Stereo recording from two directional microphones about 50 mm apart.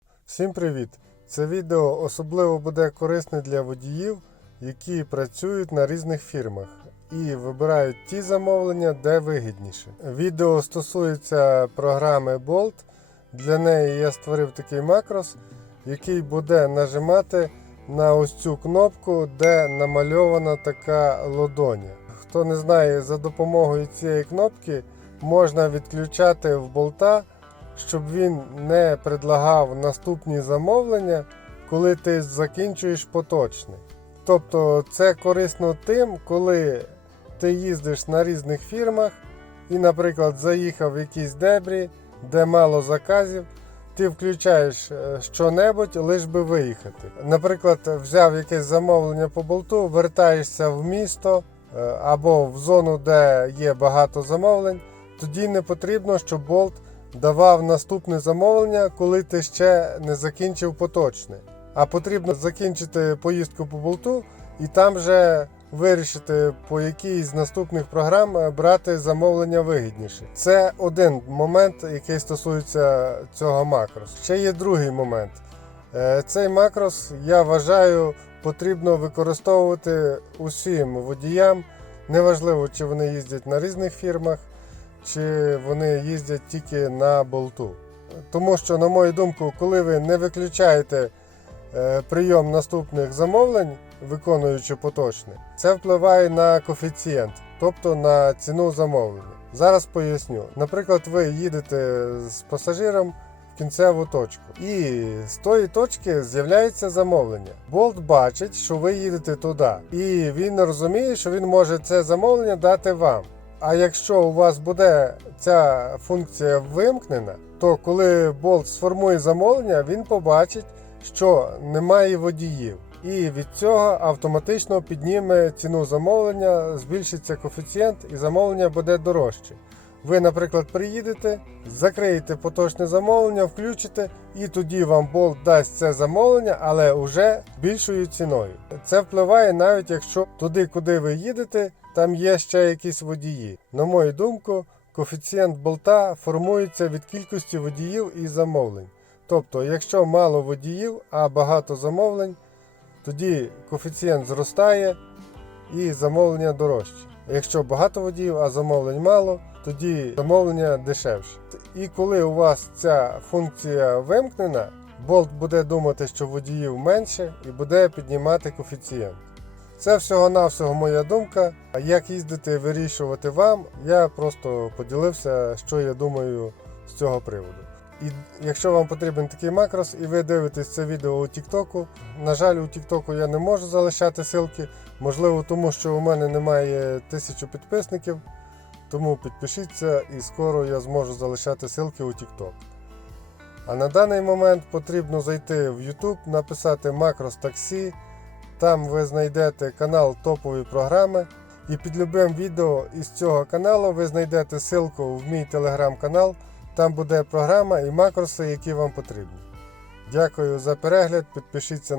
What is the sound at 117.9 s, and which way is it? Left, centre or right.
Speech, left.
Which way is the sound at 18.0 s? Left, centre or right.
Left.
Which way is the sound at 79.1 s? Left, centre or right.
Left.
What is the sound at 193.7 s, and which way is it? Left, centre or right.
Speech, left.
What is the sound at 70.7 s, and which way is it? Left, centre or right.
Speech, left.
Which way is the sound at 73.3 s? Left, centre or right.
Left.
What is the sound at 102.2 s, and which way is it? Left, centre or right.
Speech, left.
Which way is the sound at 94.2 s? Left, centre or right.
Left.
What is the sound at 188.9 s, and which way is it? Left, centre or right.
Speech, left.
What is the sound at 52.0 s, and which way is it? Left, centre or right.
A man's voice, left.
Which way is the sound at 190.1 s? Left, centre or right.
Left.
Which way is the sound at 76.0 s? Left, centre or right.
Left.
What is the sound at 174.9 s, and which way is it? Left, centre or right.
Speech, left.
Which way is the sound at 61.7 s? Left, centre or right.
Left.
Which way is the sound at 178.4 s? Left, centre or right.
Left.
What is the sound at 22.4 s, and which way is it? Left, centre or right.
Speech, left.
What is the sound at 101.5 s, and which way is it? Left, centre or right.
Speech, right.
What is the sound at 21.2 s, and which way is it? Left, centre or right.
Speech, centre.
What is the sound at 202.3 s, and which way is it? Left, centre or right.
Speech, left.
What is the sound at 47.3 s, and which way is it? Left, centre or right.
A man's voice, left.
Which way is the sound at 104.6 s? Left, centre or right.
Left.